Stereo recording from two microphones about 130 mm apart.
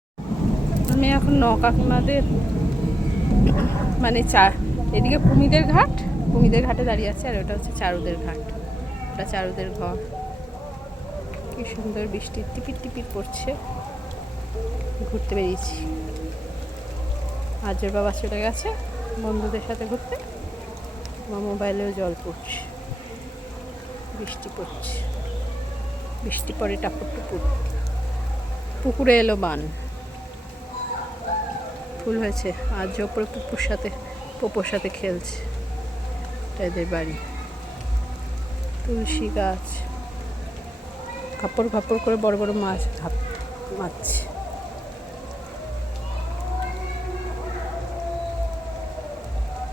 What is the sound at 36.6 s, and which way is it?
Speech, 5° left (ahead or behind).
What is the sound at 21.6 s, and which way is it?
Speech, 15° left (ahead or behind).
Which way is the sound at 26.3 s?
15° left (ahead or behind).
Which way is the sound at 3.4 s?
15° left (ahead or behind).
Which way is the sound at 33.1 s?
5° left (ahead or behind).